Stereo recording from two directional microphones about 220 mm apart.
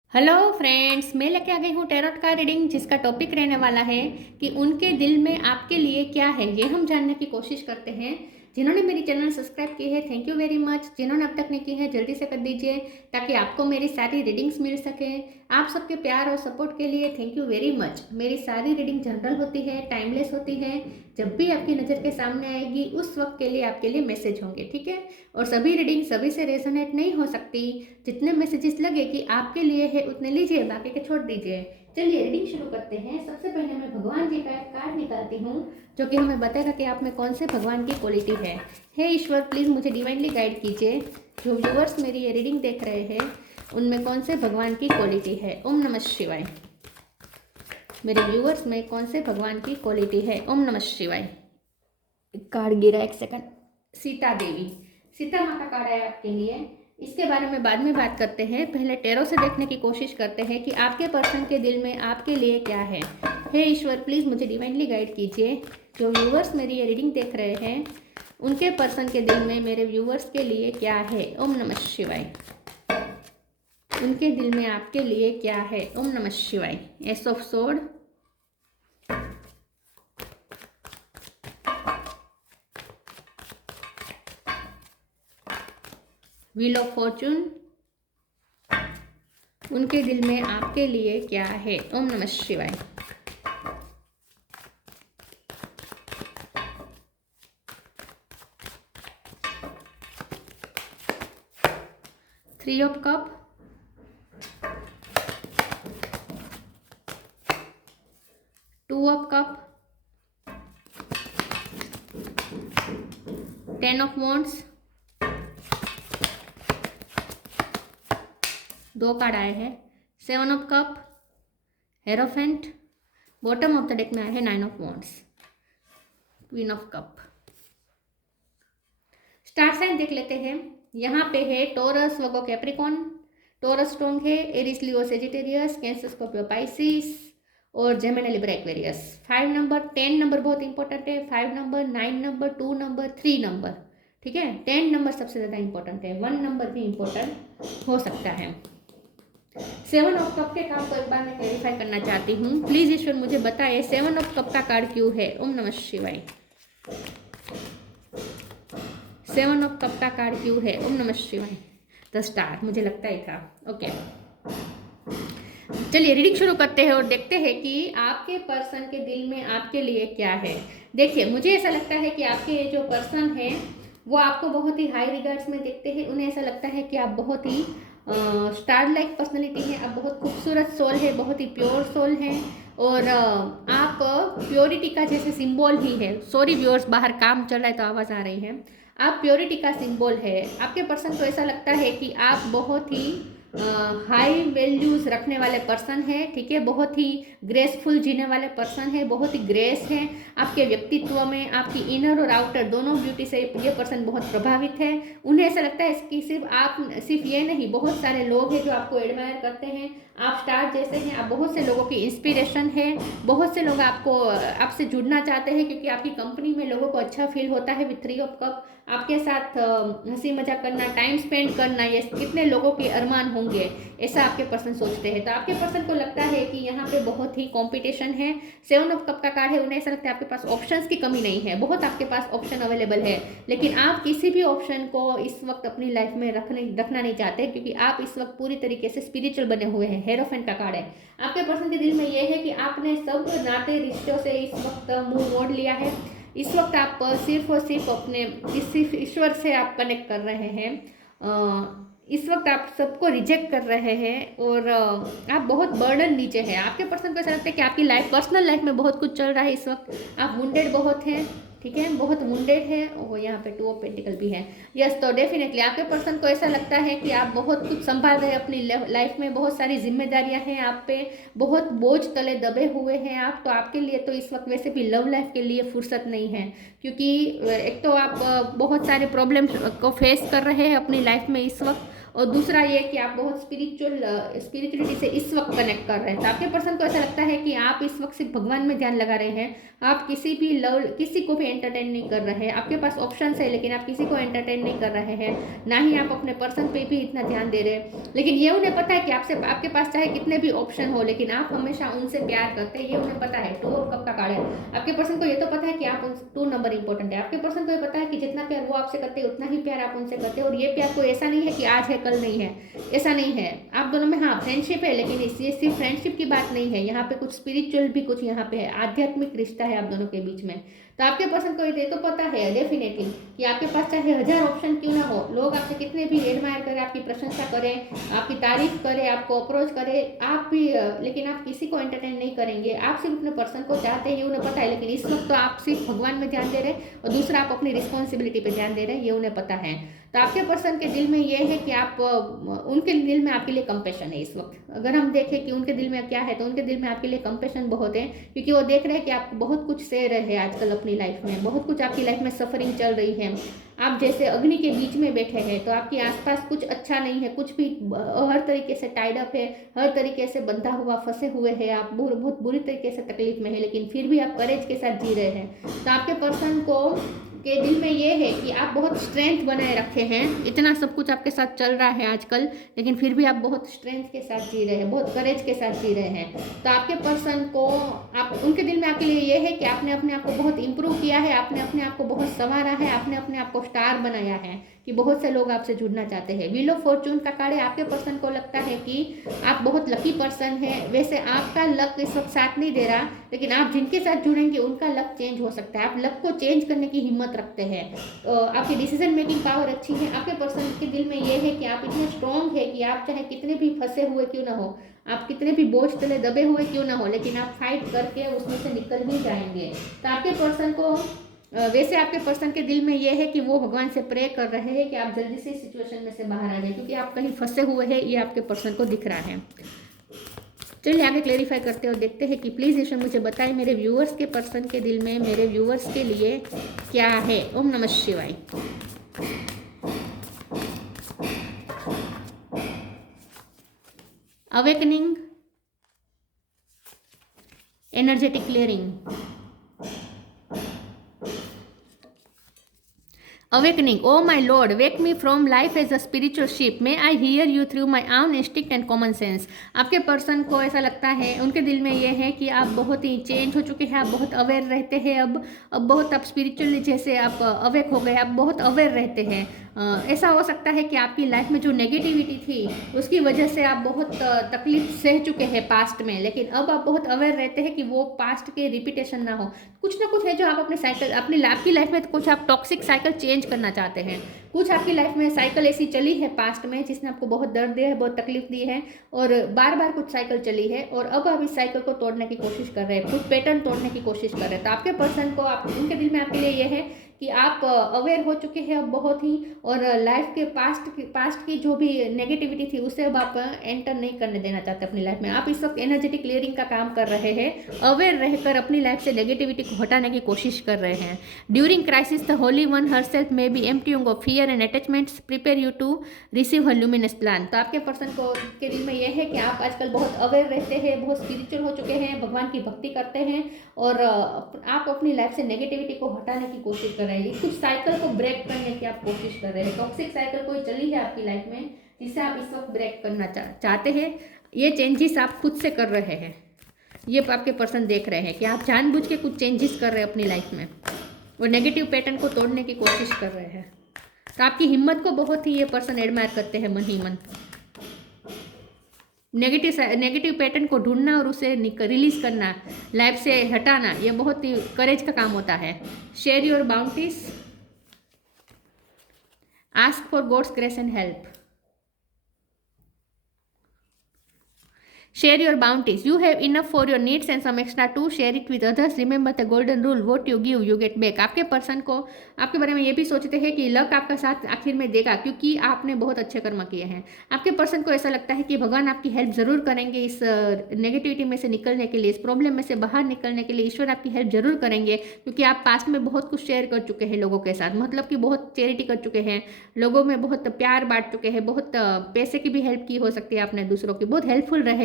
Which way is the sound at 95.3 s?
10° right (ahead or behind).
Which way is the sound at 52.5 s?
15° right (ahead or behind).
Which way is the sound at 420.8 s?
45° right (ahead or behind).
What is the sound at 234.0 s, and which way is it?
A woman's voice, 40° right (ahead or behind).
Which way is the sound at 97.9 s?
10° right (ahead or behind).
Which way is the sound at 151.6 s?
45° right (ahead or behind).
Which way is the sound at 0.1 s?
45° right (ahead or behind).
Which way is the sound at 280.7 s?
50° right (ahead or behind).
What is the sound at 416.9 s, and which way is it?
A woman's voice, 45° right (ahead or behind).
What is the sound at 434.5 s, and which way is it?
A woman's voice, 45° right (ahead or behind).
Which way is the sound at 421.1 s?
45° right (ahead or behind).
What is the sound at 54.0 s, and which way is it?
A woman's voice, 45° right (ahead or behind).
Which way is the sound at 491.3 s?
35° right (ahead or behind).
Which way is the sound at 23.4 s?
45° right (ahead or behind).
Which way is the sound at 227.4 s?
40° right (ahead or behind).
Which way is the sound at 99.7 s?
Centre (ahead or behind).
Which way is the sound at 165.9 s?
45° right (ahead or behind).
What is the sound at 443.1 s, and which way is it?
Speech, 50° right (ahead or behind).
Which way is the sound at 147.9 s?
40° right (ahead or behind).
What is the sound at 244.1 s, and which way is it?
A woman's voice, 35° right (ahead or behind).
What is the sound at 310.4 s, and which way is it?
A woman's voice, 35° right (ahead or behind).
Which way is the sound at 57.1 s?
45° right (ahead or behind).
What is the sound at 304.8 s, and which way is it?
A woman's voice, 35° right (ahead or behind).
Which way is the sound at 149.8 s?
40° right (ahead or behind).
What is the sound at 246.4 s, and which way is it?
A woman's voice, 40° right (ahead or behind).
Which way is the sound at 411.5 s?
40° right (ahead or behind).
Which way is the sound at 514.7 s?
35° right (ahead or behind).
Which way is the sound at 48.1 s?
40° right (ahead or behind).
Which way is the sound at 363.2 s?
40° right (ahead or behind).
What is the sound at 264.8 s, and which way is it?
A woman's voice, 40° right (ahead or behind).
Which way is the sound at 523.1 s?
45° right (ahead or behind).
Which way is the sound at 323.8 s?
40° right (ahead or behind).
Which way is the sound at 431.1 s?
10° right (ahead or behind).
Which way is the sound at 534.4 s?
45° right (ahead or behind).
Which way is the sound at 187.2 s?
50° right (ahead or behind).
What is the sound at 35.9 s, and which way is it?
A woman's voice, 45° right (ahead or behind).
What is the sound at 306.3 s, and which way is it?
A woman's voice, 40° right (ahead or behind).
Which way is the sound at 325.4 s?
35° right (ahead or behind).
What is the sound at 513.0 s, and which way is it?
A woman's voice, 40° right (ahead or behind).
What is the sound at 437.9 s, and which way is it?
A woman's voice, 45° right (ahead or behind).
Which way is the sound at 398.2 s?
40° right (ahead or behind).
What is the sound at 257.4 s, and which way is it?
A woman's voice, 40° right (ahead or behind).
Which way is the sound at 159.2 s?
45° right (ahead or behind).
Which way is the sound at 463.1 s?
45° right (ahead or behind).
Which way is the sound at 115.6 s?
5° right (ahead or behind).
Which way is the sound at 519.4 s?
40° right (ahead or behind).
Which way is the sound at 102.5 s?
45° right (ahead or behind).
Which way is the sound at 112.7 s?
5° right (ahead or behind).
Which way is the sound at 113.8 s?
45° right (ahead or behind).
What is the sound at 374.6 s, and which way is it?
A woman's voice, 40° right (ahead or behind).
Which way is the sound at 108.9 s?
45° right (ahead or behind).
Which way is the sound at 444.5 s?
50° right (ahead or behind).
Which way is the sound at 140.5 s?
40° right (ahead or behind).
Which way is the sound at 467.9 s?
40° right (ahead or behind).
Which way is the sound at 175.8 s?
40° right (ahead or behind).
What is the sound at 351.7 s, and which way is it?
A woman's voice, 40° right (ahead or behind).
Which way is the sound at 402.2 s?
35° right (ahead or behind).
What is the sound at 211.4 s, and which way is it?
A woman's voice, 40° right (ahead or behind).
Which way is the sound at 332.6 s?
35° right (ahead or behind).